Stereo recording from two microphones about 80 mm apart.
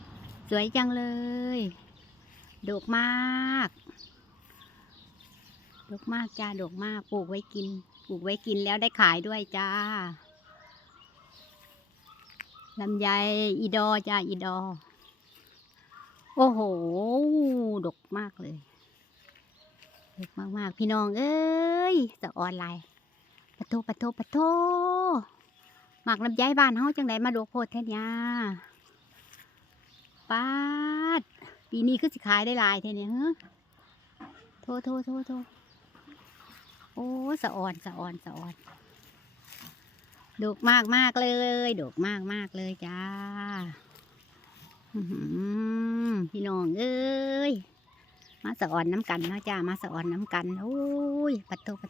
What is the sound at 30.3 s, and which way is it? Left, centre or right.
Speech, left.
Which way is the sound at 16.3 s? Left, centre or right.
Left.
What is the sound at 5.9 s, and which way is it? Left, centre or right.
Speech, left.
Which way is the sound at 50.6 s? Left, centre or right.
Centre.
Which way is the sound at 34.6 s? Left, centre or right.
Left.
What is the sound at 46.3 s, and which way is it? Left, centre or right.
Speech, centre.